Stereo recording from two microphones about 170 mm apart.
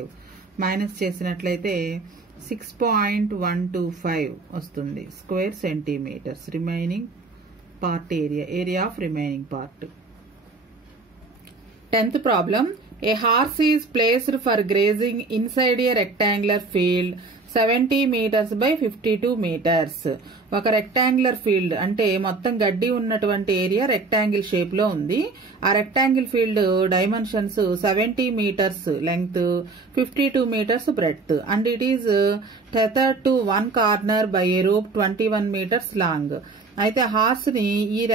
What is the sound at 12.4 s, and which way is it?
Speech, 25° right (ahead or behind).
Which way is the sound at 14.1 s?
30° right (ahead or behind).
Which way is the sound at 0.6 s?
60° right (ahead or behind).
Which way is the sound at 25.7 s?
25° right (ahead or behind).